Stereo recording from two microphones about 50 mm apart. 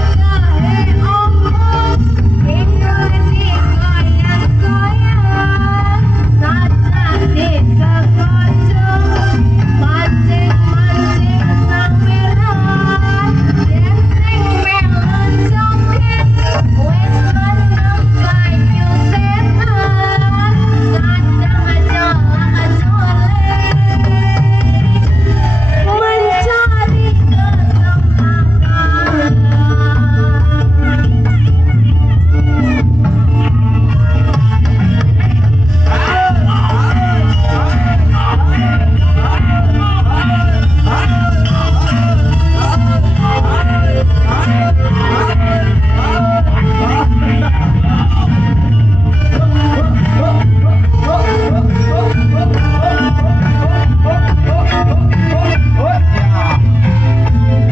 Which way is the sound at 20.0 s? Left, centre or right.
Left.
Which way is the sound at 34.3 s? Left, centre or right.
Centre.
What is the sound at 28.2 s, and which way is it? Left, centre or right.
Music, left.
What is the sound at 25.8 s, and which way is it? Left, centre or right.
Music, left.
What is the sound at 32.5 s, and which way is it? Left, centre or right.
Cat, left.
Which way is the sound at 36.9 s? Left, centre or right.
Centre.